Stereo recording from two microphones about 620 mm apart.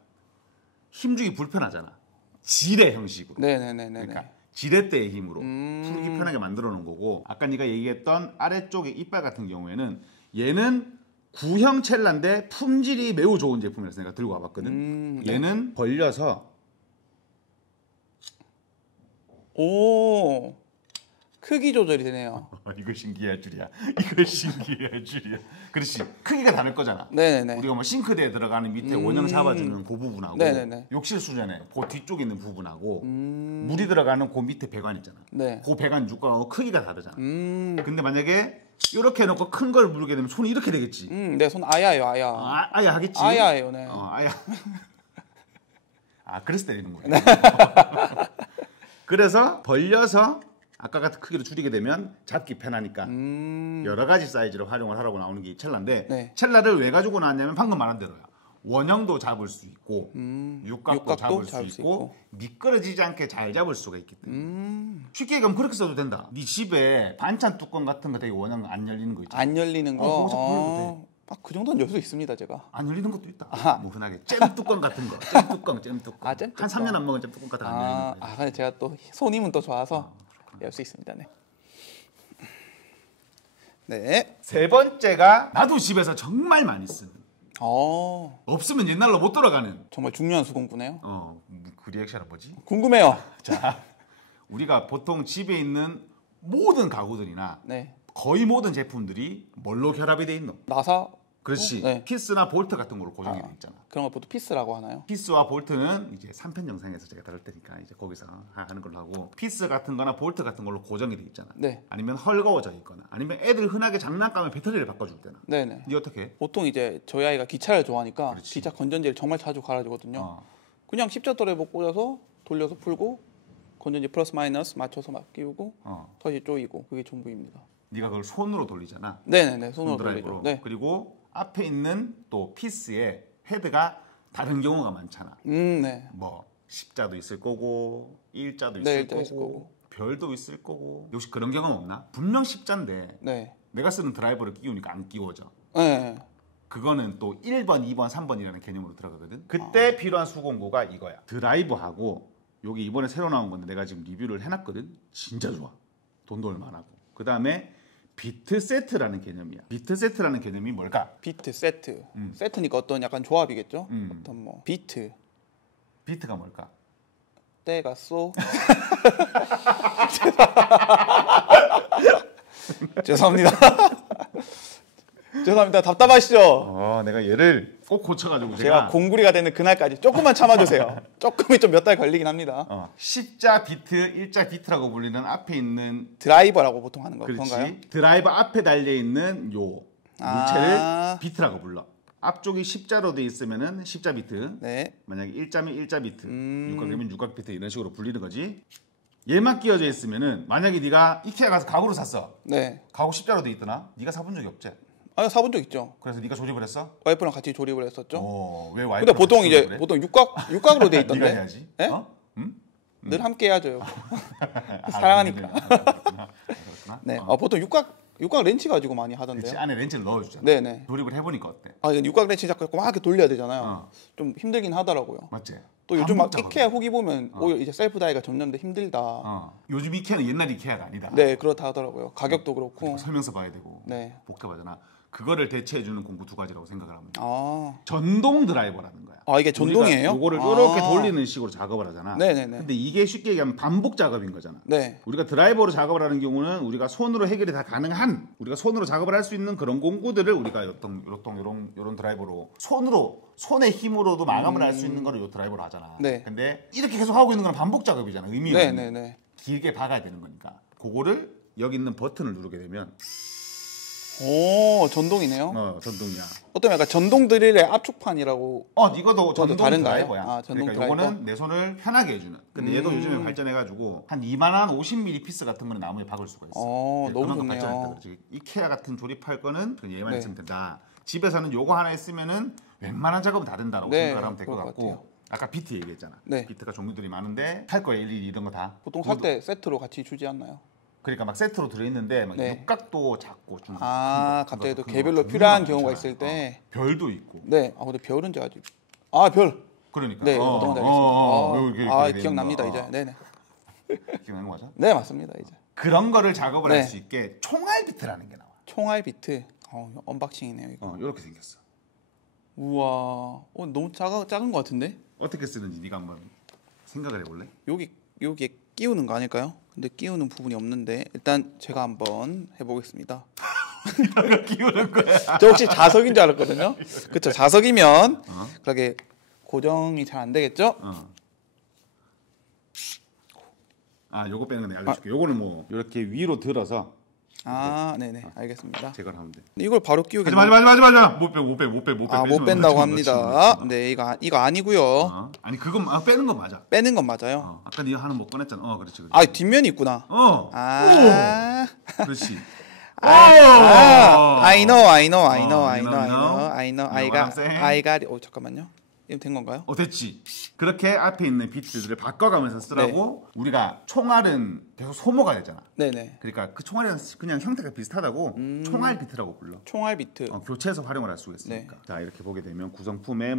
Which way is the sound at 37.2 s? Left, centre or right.
Left.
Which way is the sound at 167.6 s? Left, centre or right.
Left.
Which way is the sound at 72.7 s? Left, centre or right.
Right.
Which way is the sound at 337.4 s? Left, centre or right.
Left.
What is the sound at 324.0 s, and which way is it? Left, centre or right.
Speech, right.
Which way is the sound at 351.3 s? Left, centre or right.
Left.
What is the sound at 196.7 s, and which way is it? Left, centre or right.
Speech, right.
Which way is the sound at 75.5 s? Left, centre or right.
Right.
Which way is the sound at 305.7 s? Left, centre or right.
Right.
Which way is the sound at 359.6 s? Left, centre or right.
Right.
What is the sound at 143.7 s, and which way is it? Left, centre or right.
Speech, right.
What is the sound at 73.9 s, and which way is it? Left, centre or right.
Speech, right.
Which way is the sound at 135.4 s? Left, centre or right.
Left.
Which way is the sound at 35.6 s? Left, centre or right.
Right.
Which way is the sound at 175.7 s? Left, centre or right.
Left.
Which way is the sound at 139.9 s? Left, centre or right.
Right.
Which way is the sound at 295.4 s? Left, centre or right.
Left.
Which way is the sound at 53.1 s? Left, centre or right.
Left.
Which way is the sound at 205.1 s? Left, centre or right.
Left.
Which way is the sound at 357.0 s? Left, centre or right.
Right.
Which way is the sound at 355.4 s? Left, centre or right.
Right.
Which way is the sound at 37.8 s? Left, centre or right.
Right.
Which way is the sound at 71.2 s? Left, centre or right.
Left.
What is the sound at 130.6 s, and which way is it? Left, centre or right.
Speech, right.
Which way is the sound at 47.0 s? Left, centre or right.
Left.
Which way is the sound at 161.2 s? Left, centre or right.
Left.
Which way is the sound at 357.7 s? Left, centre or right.
Left.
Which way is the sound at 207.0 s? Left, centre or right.
Left.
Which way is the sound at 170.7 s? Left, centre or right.
Left.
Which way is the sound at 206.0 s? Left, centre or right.
Right.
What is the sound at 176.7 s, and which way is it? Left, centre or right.
A man's voice, right.